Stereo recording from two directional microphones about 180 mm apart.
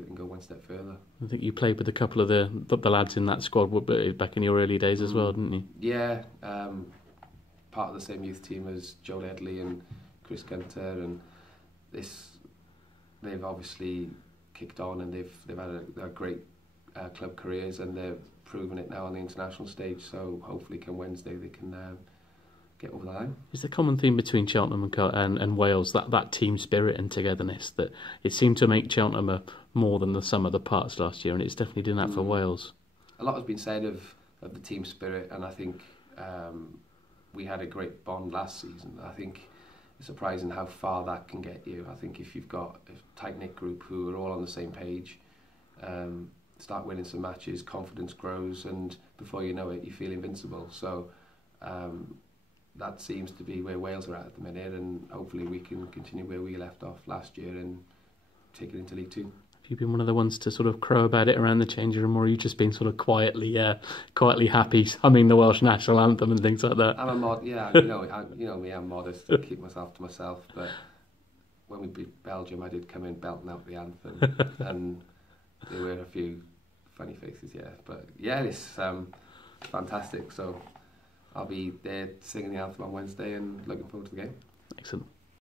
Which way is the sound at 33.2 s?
5° right (ahead or behind).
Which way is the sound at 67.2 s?
5° right (ahead or behind).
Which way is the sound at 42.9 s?
5° right (ahead or behind).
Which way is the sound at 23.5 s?
25° left (ahead or behind).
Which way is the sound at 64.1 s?
25° left (ahead or behind).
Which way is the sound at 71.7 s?
5° right (ahead or behind).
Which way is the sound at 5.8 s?
Centre (ahead or behind).